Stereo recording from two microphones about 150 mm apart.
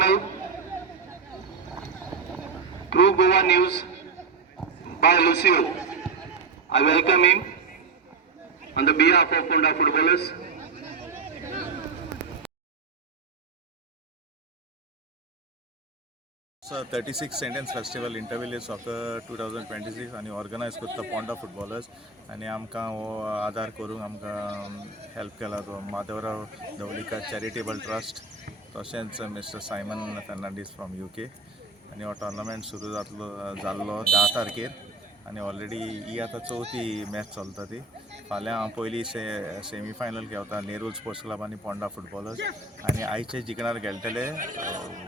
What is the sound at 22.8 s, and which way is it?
Speech, 25° right (ahead or behind).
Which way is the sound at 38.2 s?
Centre (ahead or behind).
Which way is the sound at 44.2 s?
60° right (ahead or behind).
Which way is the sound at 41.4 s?
15° right (ahead or behind).